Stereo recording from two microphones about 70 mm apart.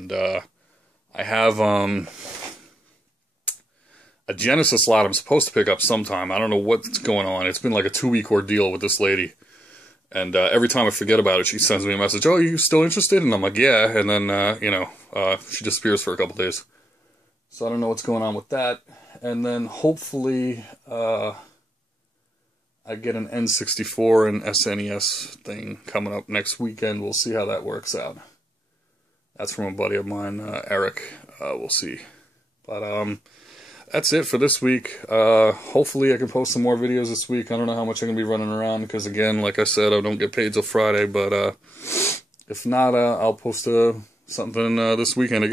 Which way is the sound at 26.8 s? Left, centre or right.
Left.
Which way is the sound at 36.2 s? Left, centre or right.
Left.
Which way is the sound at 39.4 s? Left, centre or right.
Centre.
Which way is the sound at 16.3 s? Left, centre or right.
Left.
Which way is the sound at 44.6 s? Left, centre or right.
Centre.